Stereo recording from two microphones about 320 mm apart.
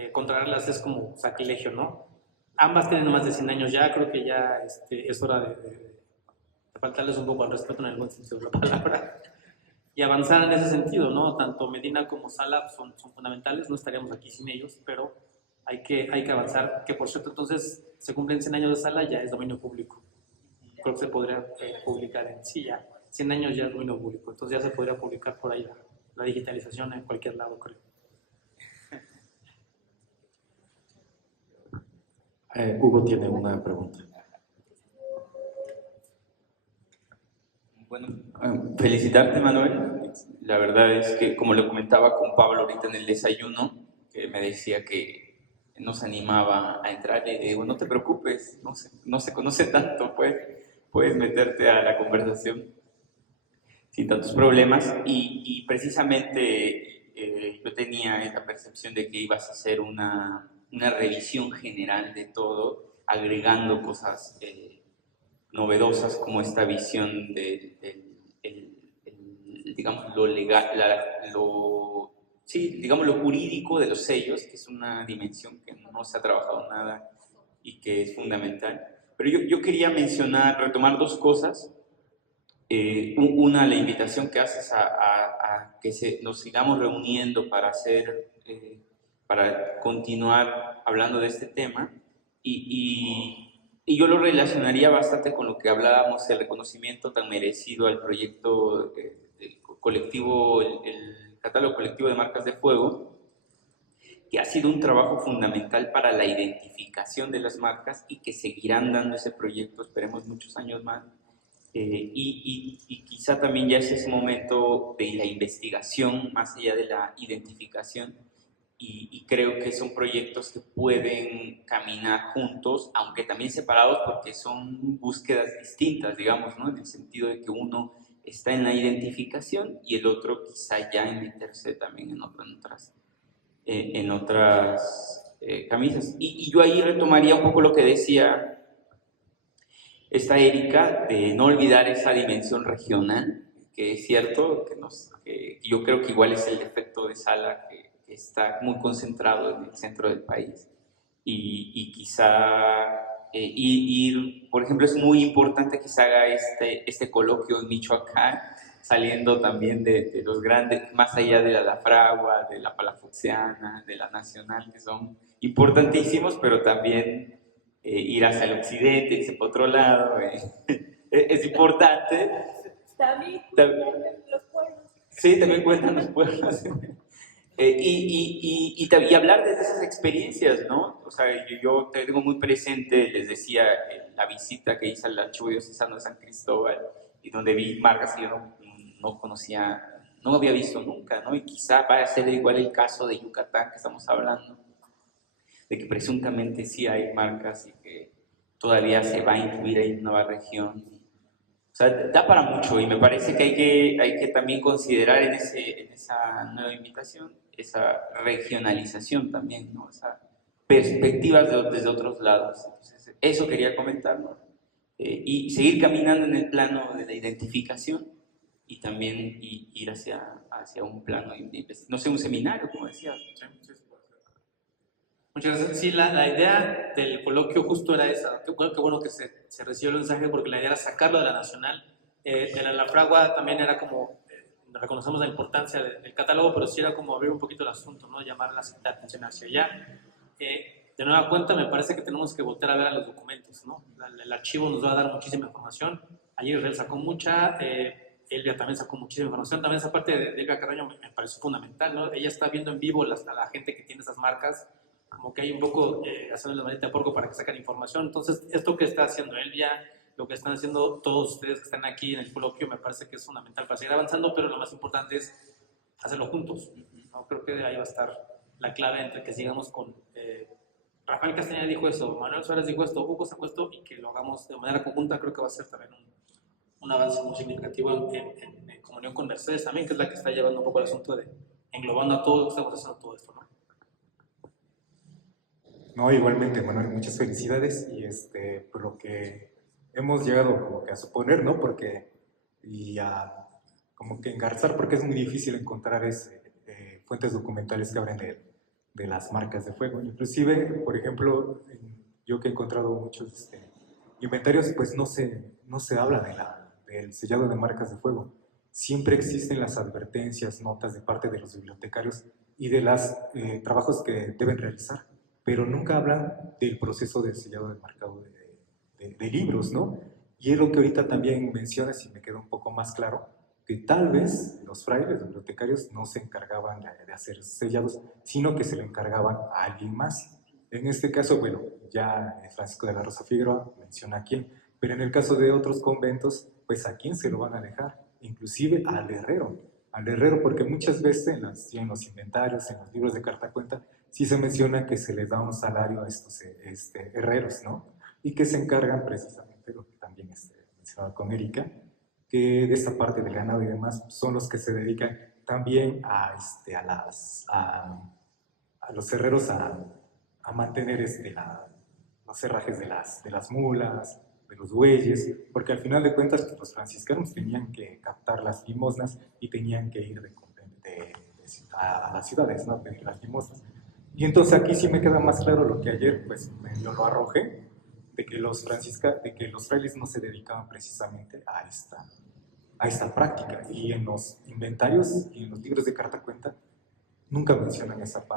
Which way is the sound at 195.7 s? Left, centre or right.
Right.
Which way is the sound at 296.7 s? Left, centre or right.
Right.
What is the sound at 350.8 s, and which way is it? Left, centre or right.
A man's voice, right.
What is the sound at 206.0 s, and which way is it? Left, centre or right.
A man's voice, right.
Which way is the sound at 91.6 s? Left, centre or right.
Right.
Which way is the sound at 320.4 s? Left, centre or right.
Right.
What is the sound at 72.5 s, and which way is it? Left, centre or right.
A man's voice, right.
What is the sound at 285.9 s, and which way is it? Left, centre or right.
A man's voice, right.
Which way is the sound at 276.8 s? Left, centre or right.
Right.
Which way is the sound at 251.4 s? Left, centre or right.
Right.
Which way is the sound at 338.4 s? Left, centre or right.
Right.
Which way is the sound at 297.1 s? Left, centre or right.
Right.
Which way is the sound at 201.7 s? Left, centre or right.
Right.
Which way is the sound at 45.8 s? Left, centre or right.
Right.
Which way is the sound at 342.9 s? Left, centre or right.
Right.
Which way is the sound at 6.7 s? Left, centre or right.
Right.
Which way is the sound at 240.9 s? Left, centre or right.
Right.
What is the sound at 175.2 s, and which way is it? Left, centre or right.
A man's voice, right.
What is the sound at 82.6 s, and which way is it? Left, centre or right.
A man's voice, right.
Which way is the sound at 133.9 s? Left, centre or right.
Right.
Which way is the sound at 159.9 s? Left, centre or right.
Right.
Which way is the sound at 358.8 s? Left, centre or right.
Right.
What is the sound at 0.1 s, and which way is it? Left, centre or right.
A man's voice, right.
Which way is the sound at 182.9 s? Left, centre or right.
Right.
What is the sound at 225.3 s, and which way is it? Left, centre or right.
A man's voice, right.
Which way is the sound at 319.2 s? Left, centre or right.
Right.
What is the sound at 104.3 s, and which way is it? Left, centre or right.
A man's voice, right.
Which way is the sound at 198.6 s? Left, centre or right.
Right.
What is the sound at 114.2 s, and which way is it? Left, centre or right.
Speech, right.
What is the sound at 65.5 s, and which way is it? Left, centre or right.
A man's voice, right.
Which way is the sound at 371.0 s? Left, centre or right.
Right.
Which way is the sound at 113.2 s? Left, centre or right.
Right.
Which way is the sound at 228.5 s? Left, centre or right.
Right.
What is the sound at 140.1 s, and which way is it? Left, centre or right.
A man's voice, right.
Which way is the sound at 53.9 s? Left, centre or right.
Right.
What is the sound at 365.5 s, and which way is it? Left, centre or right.
Speech, right.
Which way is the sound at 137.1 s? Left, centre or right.
Right.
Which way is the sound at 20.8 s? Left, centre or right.
Right.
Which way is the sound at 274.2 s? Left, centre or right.
Right.